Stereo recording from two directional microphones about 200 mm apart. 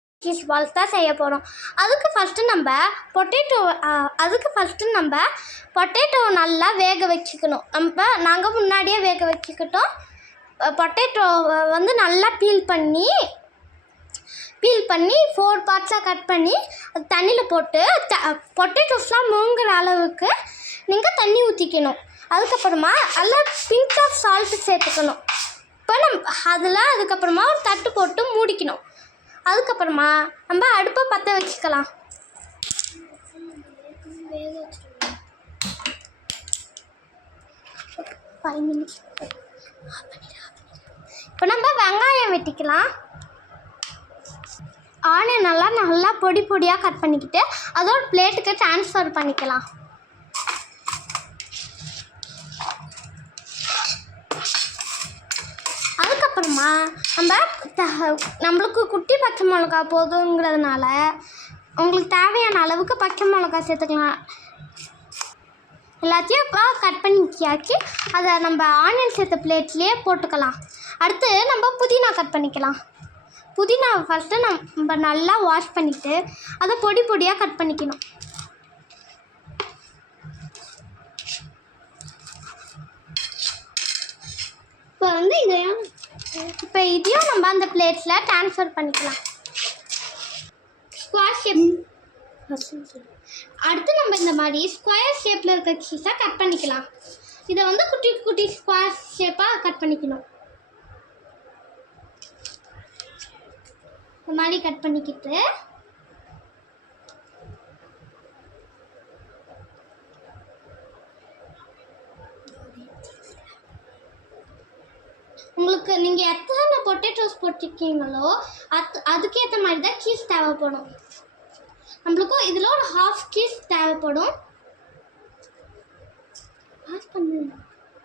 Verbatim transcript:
Cheese balls தான் செய்ய போகிறோம். அதுக்கு ஃபஸ்ட்டு நம்ம பொட்டேட்டோ அதுக்கு ஃபஸ்ட்டு நம்ம பொட்டேட்டோவை நல்லா வேக வச்சுக்கணும். நம்ம நாங்கள் முன்னாடியே வேக வச்சுக்கிட்டோம். பொட்டேட்டோவை வந்து நல்லா பீல் பண்ணி பீல் பண்ணி ஃபோர் பார்ட்ஸாக கட் பண்ணி தண்ணியில் போட்டு த பொட்டேட்டோஸ்லாம் முங்குற அளவுக்கு நீங்கள் தண்ணி ஊற்றிக்கணும். அதுக்கப்புறமா அதில் பிங்க் ஆஃப் சால்ட்டு சேர்த்துக்கணும். இப்போ நம்ம அதில் அதுக்கப்புறமா ஒரு தட்டு போட்டு மூடிக்கணும். அதுக்கப்புறமா நம்ம அடுப்பை பற்ற வச்சுக்கலாம். ஃபைவ் மினிட்ஸ் இப்போ நம்ம வெங்காயம் வெட்டிக்கலாம். ஆனியன் நல்லா நல்லா பொடி பொடியாக கட் பண்ணிக்கிட்டு அதோட பிளேட்டுக்கு ட்ரான்ஸ்ஃபர் பண்ணிக்கலாம். அதுக்கப்புறமா நம்ம த நம்மளுக்கு குட்டி பச்சை மிளகா போதுங்கிறதுனால உங்களுக்கு தேவையான அளவுக்கு பச்சை மிளகா சேர்த்துக்கலாம். எல்லாத்தையும் இப்போ கட் பண்ணிக்கியாச்சு. அதை நம்ம ஆனியன் சேர்த்த பிளேட்லேயே போட்டுக்கலாம். அடுத்து நம்ம புதினா கட் பண்ணிக்கலாம். புதினாவை ஃபஸ்ட்டு நம்ம நல்லா வாஷ் பண்ணிவிட்டு அதை பொடி பொடியாக கட் பண்ணிக்கணும். இப்போ வந்து இதையும் இப்போ இதையும் நம்ம அந்த பிளேட்டில் ட்ரான்ஸ்ஃபர் பண்ணிக்கலாம். ஸ்கொயர் ஷேப் அடுத்து நம்ம இந்த மாதிரி ஸ்கொயர் ஷேப்பில் இருக்க சீஸை கட் பண்ணிக்கலாம். இதை வந்து குட்டி குட்டி ஸ்கொயர் ஷேப்பாக கட் பண்ணிக்கணும். இந்த மாதிரி கட் பண்ணிக்கிட்டு உங்களுக்கு நீங்கள் எத்தனை பொட்டேட்டோஸ் போட்டிருக்கீங்களோ அது அதுக்கேற்ற மாதிரி தான் சீஸ் தேவைப்படும். நம்மளுக்கும் இதில் ஒரு ஹாஃப் சீஸ் தேவைப்படும்.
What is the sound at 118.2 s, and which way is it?
A child's voice, 45° right (ahead or behind).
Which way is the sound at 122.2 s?
40° right (ahead or behind).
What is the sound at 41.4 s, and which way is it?
A woman's voice, centre (ahead or behind).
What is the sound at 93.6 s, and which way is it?
A child's voice, 40° right (ahead or behind).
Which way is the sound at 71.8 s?
25° right (ahead or behind).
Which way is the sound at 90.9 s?
45° right (ahead or behind).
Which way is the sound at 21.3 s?
20° left (ahead or behind).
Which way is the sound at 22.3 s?
10° left (ahead or behind).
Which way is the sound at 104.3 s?
45° right (ahead or behind).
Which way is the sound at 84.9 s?
30° right (ahead or behind).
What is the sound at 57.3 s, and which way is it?
A child's voice, 10° left (ahead or behind).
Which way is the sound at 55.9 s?
10° left (ahead or behind).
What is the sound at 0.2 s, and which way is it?
A woman's voice, 5° left (ahead or behind).